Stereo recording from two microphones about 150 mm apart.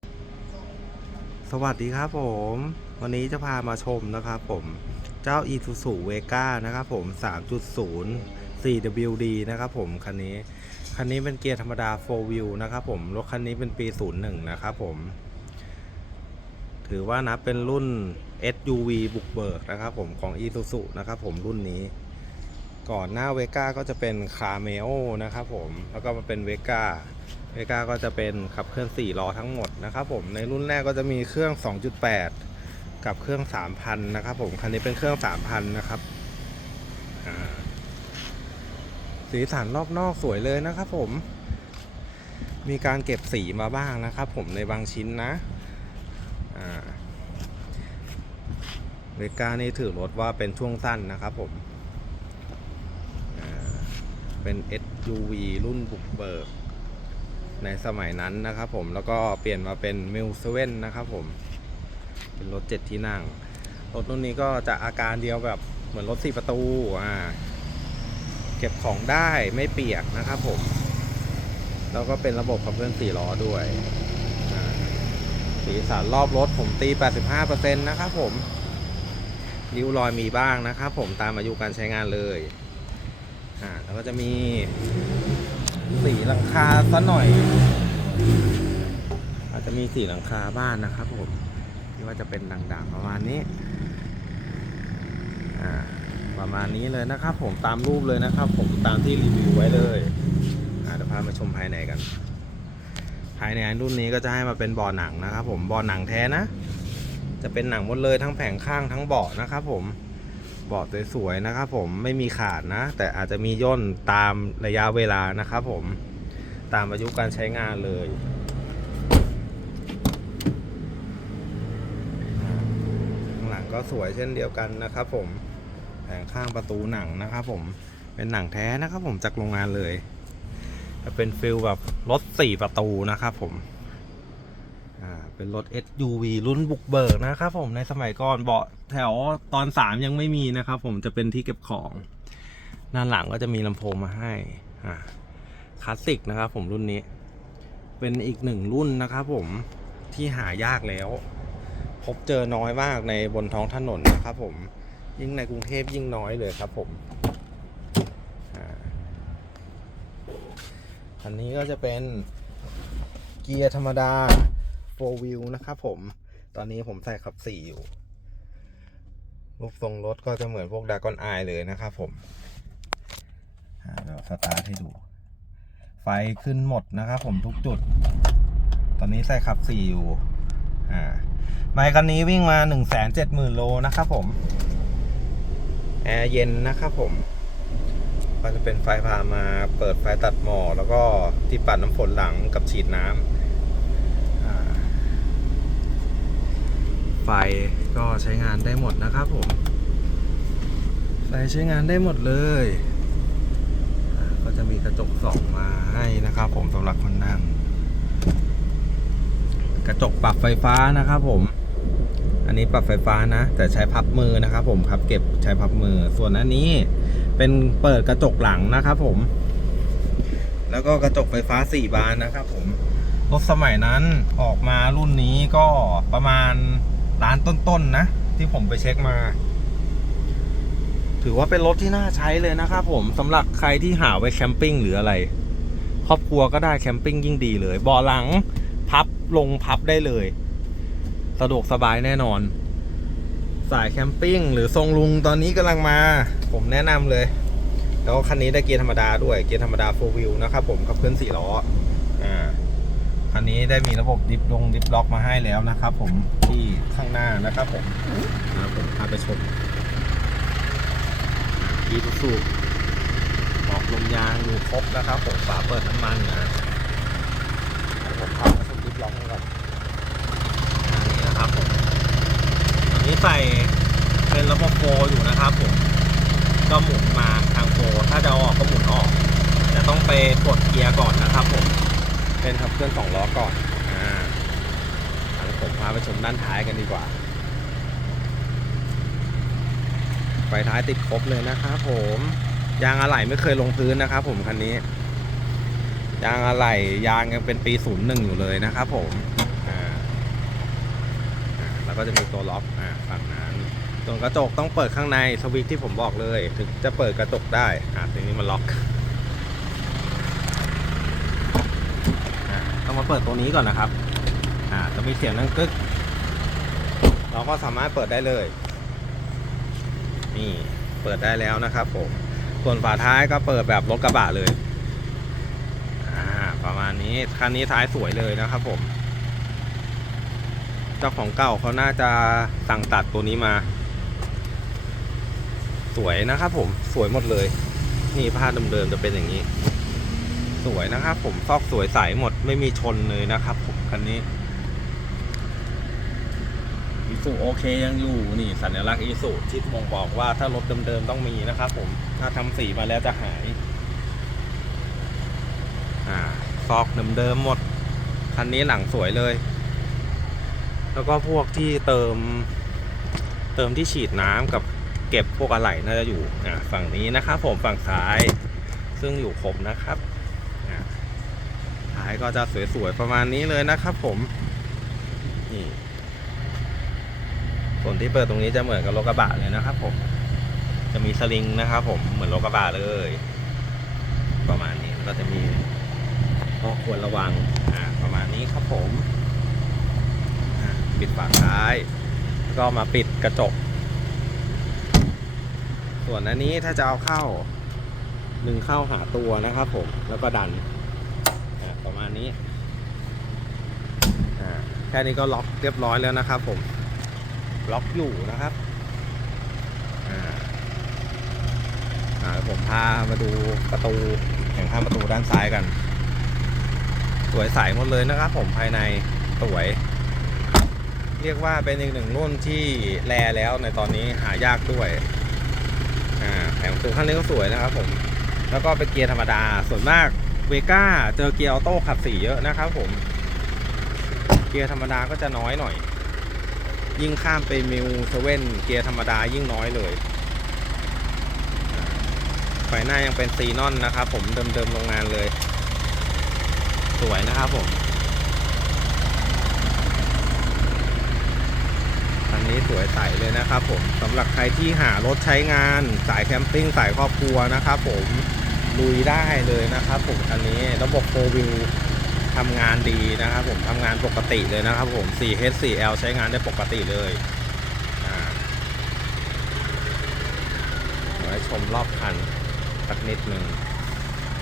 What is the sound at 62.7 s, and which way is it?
Speech, 5° right (ahead or behind).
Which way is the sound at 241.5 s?
Centre (ahead or behind).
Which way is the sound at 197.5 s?
10° left (ahead or behind).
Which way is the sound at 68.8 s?
5° left (ahead or behind).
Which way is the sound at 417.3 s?
Centre (ahead or behind).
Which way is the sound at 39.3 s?
20° right (ahead or behind).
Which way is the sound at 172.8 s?
5° right (ahead or behind).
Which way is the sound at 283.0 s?
5° left (ahead or behind).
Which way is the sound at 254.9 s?
10° left (ahead or behind).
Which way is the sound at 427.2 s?
15° left (ahead or behind).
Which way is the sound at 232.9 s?
20° right (ahead or behind).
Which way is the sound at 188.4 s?
5° left (ahead or behind).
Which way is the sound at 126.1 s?
15° left (ahead or behind).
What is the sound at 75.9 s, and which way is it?
Speech, centre (ahead or behind).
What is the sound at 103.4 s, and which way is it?
Speech, 10° right (ahead or behind).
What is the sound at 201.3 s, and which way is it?
Speech, centre (ahead or behind).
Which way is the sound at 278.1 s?
Centre (ahead or behind).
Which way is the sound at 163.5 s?
20° left (ahead or behind).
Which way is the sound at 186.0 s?
5° left (ahead or behind).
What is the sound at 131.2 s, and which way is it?
Speech, 5° right (ahead or behind).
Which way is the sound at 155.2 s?
10° left (ahead or behind).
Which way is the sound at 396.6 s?
20° left (ahead or behind).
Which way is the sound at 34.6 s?
10° right (ahead or behind).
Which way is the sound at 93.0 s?
20° left (ahead or behind).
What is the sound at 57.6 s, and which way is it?
Speech, 10° right (ahead or behind).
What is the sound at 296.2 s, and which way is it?
Speech, 5° right (ahead or behind).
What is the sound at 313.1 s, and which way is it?
Speech, 20° left (ahead or behind).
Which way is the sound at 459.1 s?
5° right (ahead or behind).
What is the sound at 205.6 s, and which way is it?
Speech, 20° left (ahead or behind).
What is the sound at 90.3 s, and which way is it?
Speech, 20° left (ahead or behind).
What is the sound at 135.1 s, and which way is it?
Speech, 15° left (ahead or behind).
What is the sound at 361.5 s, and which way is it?
Speech, 5° left (ahead or behind).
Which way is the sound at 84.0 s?
5° right (ahead or behind).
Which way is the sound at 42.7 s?
15° right (ahead or behind).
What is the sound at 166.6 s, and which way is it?
Speech, 20° left (ahead or behind).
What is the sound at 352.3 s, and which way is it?
Speech, 15° left (ahead or behind).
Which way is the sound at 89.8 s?
45° left (ahead or behind).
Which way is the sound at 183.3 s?
25° right (ahead or behind).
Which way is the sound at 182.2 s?
20° left (ahead or behind).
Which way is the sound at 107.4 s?
5° left (ahead or behind).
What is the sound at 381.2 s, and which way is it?
Speech, centre (ahead or behind).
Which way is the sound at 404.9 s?
20° left (ahead or behind).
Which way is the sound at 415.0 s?
10° left (ahead or behind).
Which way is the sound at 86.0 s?
20° left (ahead or behind).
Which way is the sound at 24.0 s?
15° right (ahead or behind).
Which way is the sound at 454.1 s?
10° left (ahead or behind).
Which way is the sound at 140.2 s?
10° right (ahead or behind).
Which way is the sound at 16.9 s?
5° left (ahead or behind).